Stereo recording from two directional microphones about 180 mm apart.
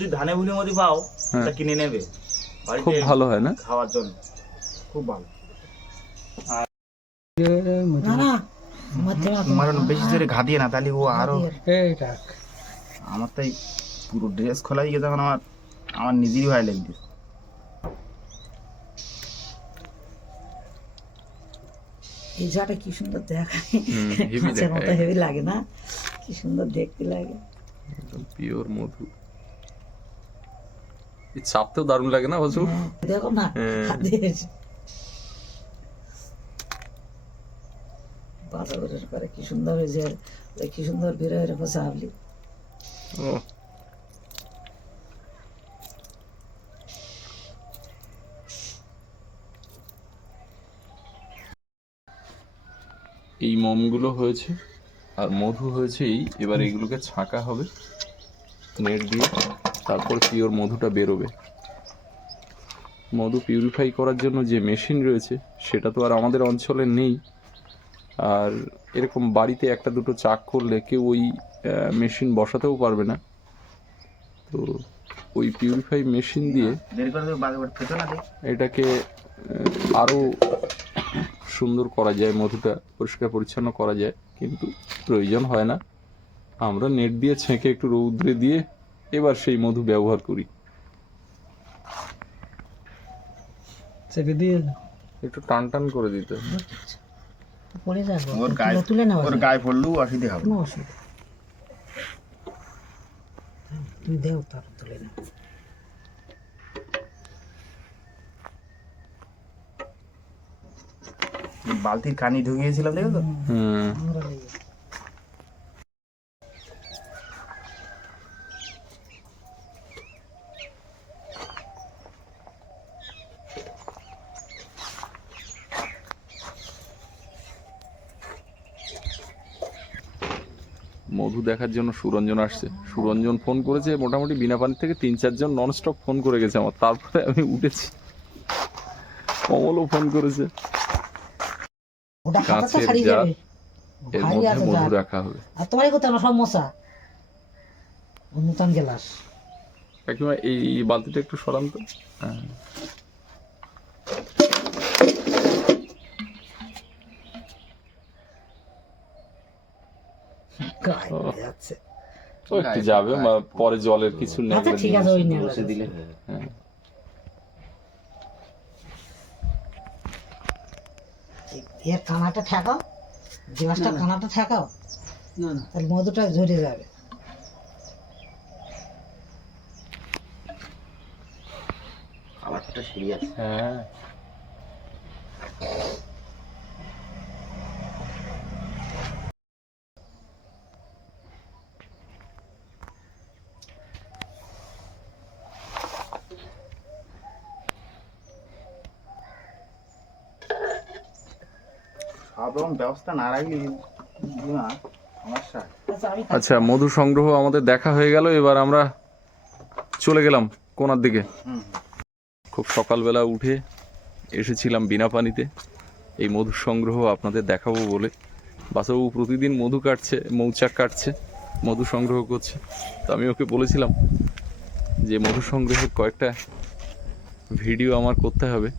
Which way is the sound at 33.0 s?
25° left (ahead or behind).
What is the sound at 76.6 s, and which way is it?
Speech, centre (ahead or behind).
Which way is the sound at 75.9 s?
15° left (ahead or behind).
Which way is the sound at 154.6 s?
10° left (ahead or behind).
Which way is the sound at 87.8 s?
20° left (ahead or behind).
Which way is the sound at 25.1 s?
35° left (ahead or behind).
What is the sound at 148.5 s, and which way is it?
Speech, 55° left (ahead or behind).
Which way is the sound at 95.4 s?
15° left (ahead or behind).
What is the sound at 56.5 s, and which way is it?
Speech, 15° left (ahead or behind).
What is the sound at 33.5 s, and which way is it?
A man's voice, 5° left (ahead or behind).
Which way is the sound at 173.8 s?
45° left (ahead or behind).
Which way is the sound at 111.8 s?
10° left (ahead or behind).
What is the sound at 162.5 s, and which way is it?
Speech, 25° left (ahead or behind).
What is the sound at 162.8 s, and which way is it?
Speech, 35° left (ahead or behind).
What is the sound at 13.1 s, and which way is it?
Speech, 15° right (ahead or behind).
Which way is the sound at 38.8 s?
25° left (ahead or behind).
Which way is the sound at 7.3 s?
65° left (ahead or behind).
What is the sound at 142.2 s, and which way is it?
Speech, 50° left (ahead or behind).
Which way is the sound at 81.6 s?
20° left (ahead or behind).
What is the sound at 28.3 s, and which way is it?
A man's voice, centre (ahead or behind).